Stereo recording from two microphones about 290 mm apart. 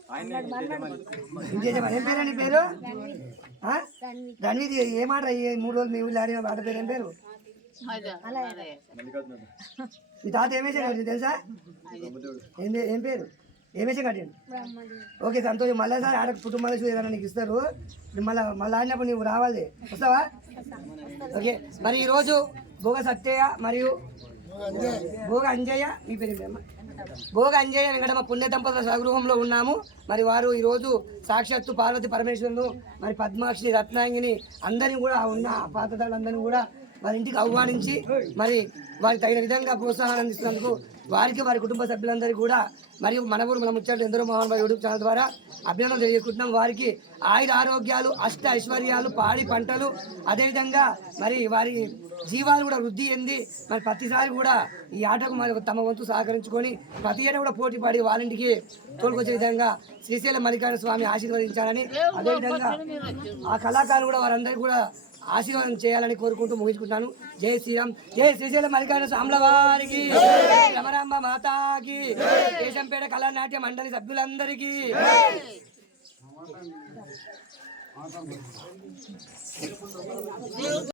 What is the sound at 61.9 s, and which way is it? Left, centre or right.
Speech, centre.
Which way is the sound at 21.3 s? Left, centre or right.
Centre.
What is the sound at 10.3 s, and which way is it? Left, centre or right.
A woman's voice, centre.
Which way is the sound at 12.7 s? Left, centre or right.
Centre.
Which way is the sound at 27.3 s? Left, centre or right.
Centre.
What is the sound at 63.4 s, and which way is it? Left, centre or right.
A man's voice, centre.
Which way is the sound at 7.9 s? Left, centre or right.
Centre.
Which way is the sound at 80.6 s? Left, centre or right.
Centre.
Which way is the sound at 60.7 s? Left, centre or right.
Centre.